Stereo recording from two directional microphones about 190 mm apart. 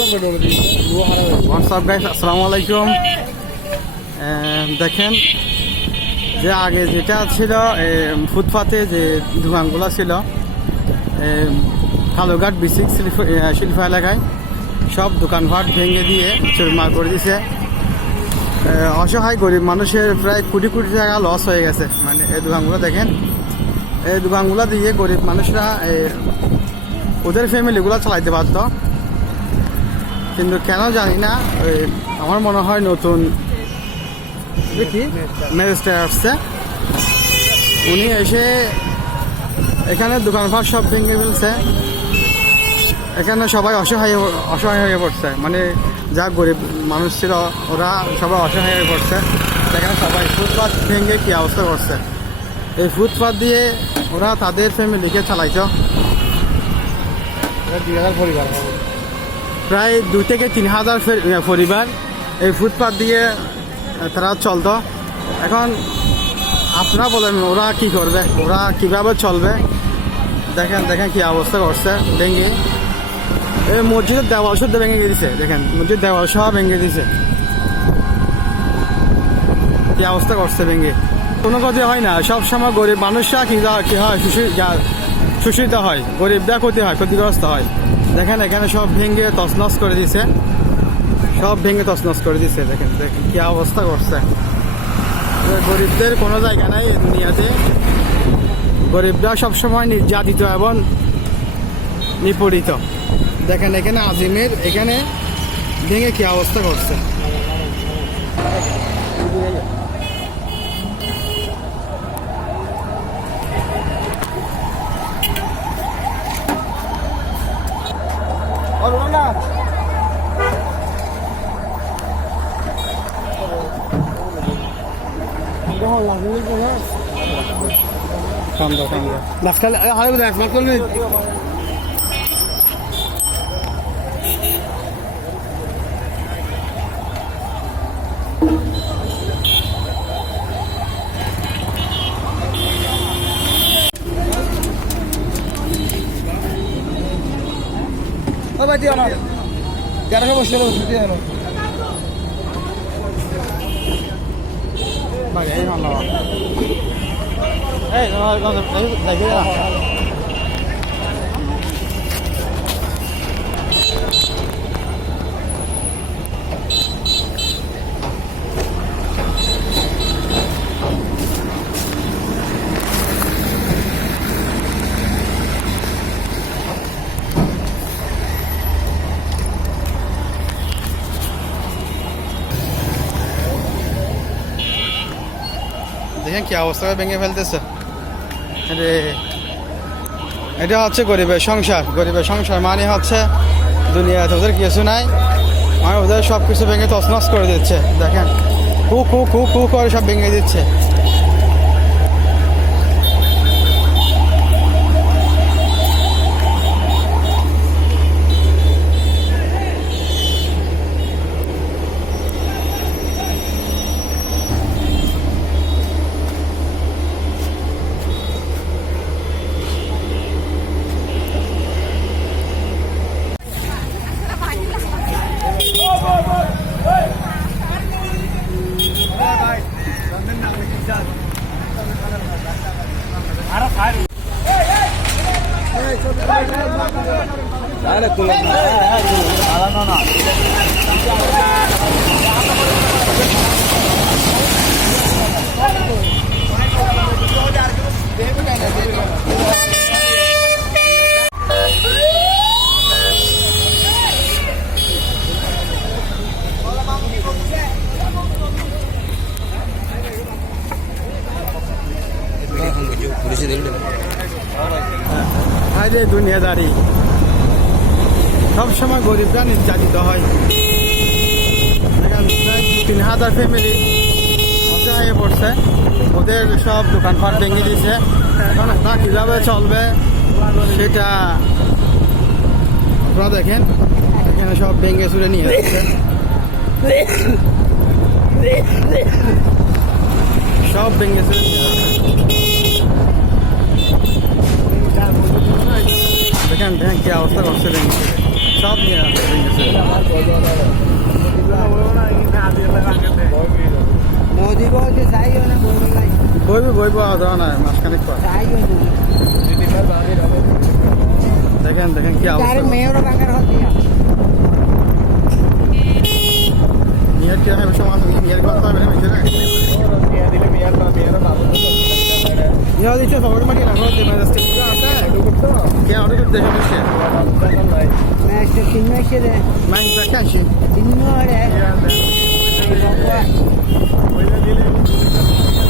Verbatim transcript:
WhatsApp guys, আসসালামু আলাইকুম। দেখেন যে আগে যেটা ছিল ফুটপাতে যে দোকানগুলো ছিল কালুঘাট বিসিক শিল্প এলাকায়, সব দোকানপাট ভেঙে দিয়ে চুরমার করে দিছে। অসহায় গরিব মানুষের প্রায় কোটি কোটি টাকা লস হয়ে গেছে। মানে এই দোকানগুলো দেখেন, এই দোকানগুলো দিয়ে গরিব মানুষরা ওদের ফ্যামিলিগুলো চালাইতে পারত, কিন্তু কেন জানি না আমার মনে হয় নতুন দেখি ম্যাজিস্ট্রেট আসছে, উনি এসে এখানে দোকানপাট সব ভেঙে ফেলছে। এখানে সবাই অসহায় অসহায় হয়ে পড়ছে। মানে যা গরিব মানুষ ছিল ওরা সবাই অসহায় হয়ে পড়ছে। এখানে সবাই ফুটপাথ ভেঙে কী অবস্থা করছে। এই ফুটপাথ দিয়ে ওরা তাদের ফ্যামিলিকে চালাইত। দুই হাজার পরিবার, প্রায় দুই থেকে তিন হাজার পরিবার এই ফুটপাথ দিয়ে তারা চলত। এখন আপনারা বলেন ওরা কি করবে, ওরা কিভাবে চলবে? দেখেন দেখেন কি অবস্থা করছে ভেঙে। এই মসজিদের দেওয়াল সব ভেঙে দিয়েছে। দেখেন মসজিদ দেওয়াল সব ভেঙে দিয়েছে, কি অবস্থা করছে ভেঙে। কোনো ক্ষতি হয় না, সব সময় গরিব মানুষরা কি কি হয় শোষিত হয়, গরিবরা ক্ষতি হয়, ক্ষতিগ্রস্ত হয়। দেখেন এখানে সব ভেঙে তছনছ করে দিছে, সব ভেঙে তছনছ করে দিছে। দেখেন দেখেন কি অবস্থা করছে। গরিবদের কোনো জায়গা নাই এই দুনিয়াতে। গরিবরা সবসময় নির্যাতিত এবং নিপীড়িত। দেখেন এখানে আজিমের এখানে ভেঙে কি অবস্থা করছে। মাঝখানে তেরোশো বসে দেখেন কি অবস্থা ভেঙে ফেলতেছে। এটা হচ্ছে গরিবের সংসার। গরিবের সংসার মানে হচ্ছে দুনিয়াতে ওদের কিছু নাই, মানে ওদের সব কিছু ভেঙে তছনছ করে দিচ্ছে। দেখেন হু হু হু হু করে সব ভেঙে দিচ্ছে। আরে দুনিয়াদারি সবসময় গরিবরা নির্যাতিত হয়। তিন হাজার ফ্যামিলি অসহায় পড়ছে, ওদের সব দোকানপাট ভেঙে দিয়েছে। এখন তা কীভাবে চলবে সেটা আপনারা দেখেন, এখানে সব ভেঙে চুরে নিয়ে যাচ্ছে। সব ভেঙে চুরে নিয়ে দেখেন দেখেন কি অবস্থা করছে, ভেঙে সব নিয়ে বইব বইব দেওয়া নাই মাসখানিক পর। দেখেন দেখেন কি অবস্থা মেয়ের কি হবে সমাজ মেয়ের কথা হবে ইয়া দিচ্ছে সবার মাকে রাখো যে মেজাজটা পুরো আছে ডুবতো কে অর্ডার করতে যাচ্ছে ম্যাচটা তিন ম্যাচে রে ম্যাচ দেখাচ্ছি তিন ম্যাচে ওইটা দিলে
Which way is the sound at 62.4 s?
15° left (ahead or behind).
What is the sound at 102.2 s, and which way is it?
Speech, 35° left (ahead or behind).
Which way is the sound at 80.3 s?
35° left (ahead or behind).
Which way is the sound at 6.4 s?
25° left (ahead or behind).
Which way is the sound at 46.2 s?
20° left (ahead or behind).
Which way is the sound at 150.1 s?
55° right (ahead or behind).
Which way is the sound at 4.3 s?
25° left (ahead or behind).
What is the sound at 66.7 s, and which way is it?
Speech, 25° left (ahead or behind).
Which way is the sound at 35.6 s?
25° left (ahead or behind).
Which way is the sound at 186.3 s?
Centre (ahead or behind).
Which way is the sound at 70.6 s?
20° left (ahead or behind).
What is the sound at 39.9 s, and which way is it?
Speech, 25° left (ahead or behind).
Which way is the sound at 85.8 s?
30° left (ahead or behind).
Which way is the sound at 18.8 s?
20° left (ahead or behind).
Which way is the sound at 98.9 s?
30° left (ahead or behind).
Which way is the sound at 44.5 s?
10° left (ahead or behind).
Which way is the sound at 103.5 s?
50° left (ahead or behind).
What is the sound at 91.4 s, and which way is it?
Speech, 30° left (ahead or behind).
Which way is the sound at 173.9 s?
60° left (ahead or behind).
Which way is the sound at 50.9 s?
20° left (ahead or behind).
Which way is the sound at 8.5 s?
30° left (ahead or behind).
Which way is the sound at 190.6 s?
Centre (ahead or behind).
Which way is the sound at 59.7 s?
25° left (ahead or behind).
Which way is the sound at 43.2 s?
25° left (ahead or behind).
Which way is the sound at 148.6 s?
65° right (ahead or behind).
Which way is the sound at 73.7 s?
25° left (ahead or behind).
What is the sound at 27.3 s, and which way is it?
Speech, 25° left (ahead or behind).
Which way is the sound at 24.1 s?
25° left (ahead or behind).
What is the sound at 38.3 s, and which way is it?
Speech, 25° left (ahead or behind).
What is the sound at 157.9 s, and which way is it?
Speech, 30° right (ahead or behind).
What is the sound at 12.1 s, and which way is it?
Speech, 25° left (ahead or behind).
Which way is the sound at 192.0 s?
Centre (ahead or behind).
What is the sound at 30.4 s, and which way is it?
Speech, 25° left (ahead or behind).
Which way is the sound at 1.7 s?
20° left (ahead or behind).